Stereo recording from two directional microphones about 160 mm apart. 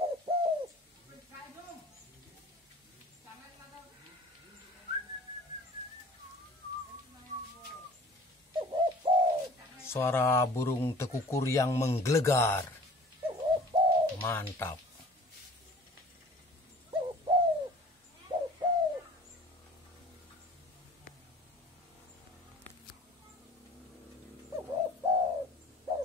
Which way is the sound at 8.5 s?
30° right (ahead or behind).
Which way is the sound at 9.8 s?
15° left (ahead or behind).